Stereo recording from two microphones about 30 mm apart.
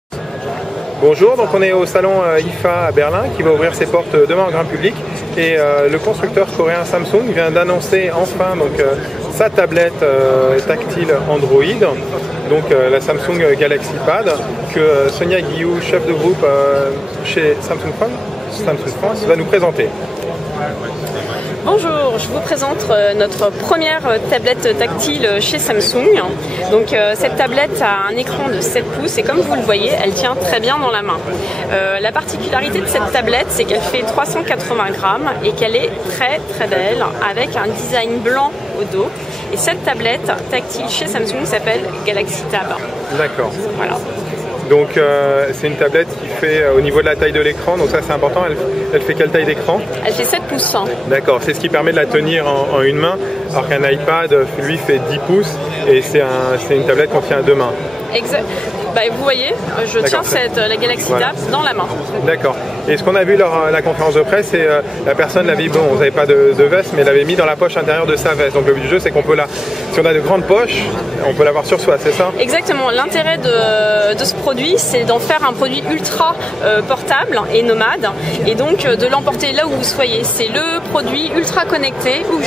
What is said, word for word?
Bonjour, donc on est au salon I F A à Berlin qui va ouvrir ses portes demain au grand public et euh, le constructeur coréen Samsung vient d'annoncer enfin donc, euh, sa tablette euh, tactile Android, donc euh, la Samsung Galaxy Pad que euh, Sonia Guillou, chef de groupe euh, chez Samsung France, Samsung France, va nous présenter. Bonjour, je vous présente notre première tablette tactile chez Samsung. Donc euh, cette tablette a un écran de sept pouces et comme vous le voyez, elle tient très bien dans la main. Euh, la particularité de cette tablette, c'est qu'elle fait trois cent quatre-vingts grammes et qu'elle est très très belle avec un design blanc au dos. Et cette tablette tactile chez Samsung s'appelle Galaxy Tab. D'accord. Voilà. Donc euh, c'est une tablette qui fait euh, au niveau de la taille de l'écran, donc ça c'est important, elle, elle fait quelle taille d'écran? Elle fait sept pouces. D'accord, c'est ce qui permet de la tenir en, en une main, alors qu'un iPad lui fait dix pouces et c'est un, une tablette qu'on tient à deux mains. Exact. Bah, vous voyez, je tiens cette, la Galaxy voilà. Tab dans la main. D'accord. Et ce qu'on a vu lors de la conférence de presse, c'est euh, la personne l'avait, bon, vous n'avez pas de, de veste, mais l'avait mis dans la poche intérieure de sa veste. Donc le but du jeu, c'est qu'on peut la, si on a de grandes poches, on peut l'avoir sur soi, c'est ça? Exactement. L'intérêt de, de ce produit, c'est d'en faire un produit ultra euh, portable et nomade, et donc euh, de l'emporter là où vous soyez. C'est le produit ultra connecté où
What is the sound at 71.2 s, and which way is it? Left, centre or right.
Speech, centre.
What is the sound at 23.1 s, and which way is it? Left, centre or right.
A woman's voice, left.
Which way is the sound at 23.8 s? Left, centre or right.
Left.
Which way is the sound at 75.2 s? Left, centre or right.
Left.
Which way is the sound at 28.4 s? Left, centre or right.
Centre.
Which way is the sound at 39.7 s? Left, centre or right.
Left.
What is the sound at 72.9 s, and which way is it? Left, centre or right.
A woman's voice, left.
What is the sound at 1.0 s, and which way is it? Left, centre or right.
Speech, centre.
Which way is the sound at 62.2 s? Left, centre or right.
Centre.